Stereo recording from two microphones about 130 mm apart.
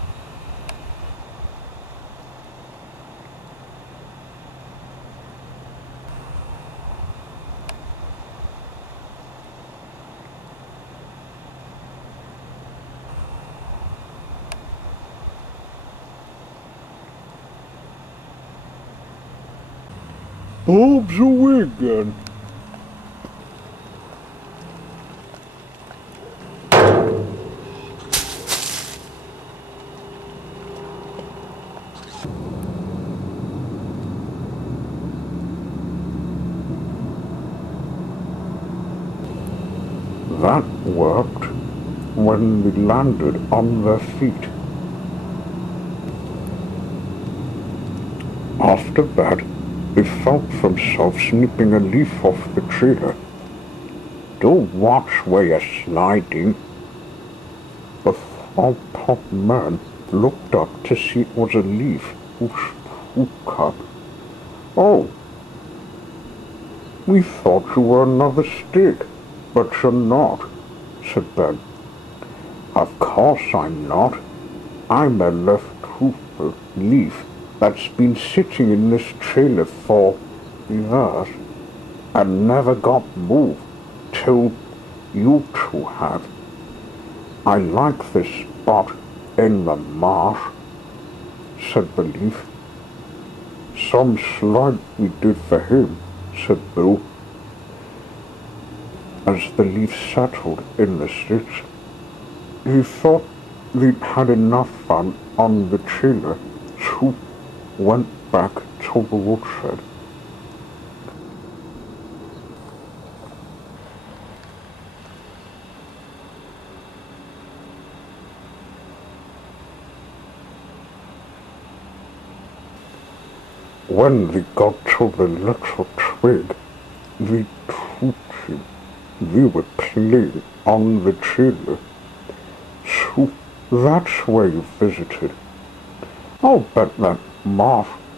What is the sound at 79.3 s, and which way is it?
Speech, 25° left (ahead or behind).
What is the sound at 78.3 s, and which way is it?
Speech, 40° left (ahead or behind).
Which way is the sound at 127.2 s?
25° left (ahead or behind).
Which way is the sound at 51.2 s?
10° left (ahead or behind).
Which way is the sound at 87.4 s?
25° left (ahead or behind).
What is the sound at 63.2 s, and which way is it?
A man's voice, 30° left (ahead or behind).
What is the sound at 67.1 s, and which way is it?
A man's voice, 30° left (ahead or behind).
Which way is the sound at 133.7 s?
25° left (ahead or behind).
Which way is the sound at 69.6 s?
25° left (ahead or behind).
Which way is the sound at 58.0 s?
30° left (ahead or behind).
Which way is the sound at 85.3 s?
30° left (ahead or behind).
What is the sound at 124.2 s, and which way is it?
Speech, 30° left (ahead or behind).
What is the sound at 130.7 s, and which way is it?
Speech, 35° left (ahead or behind).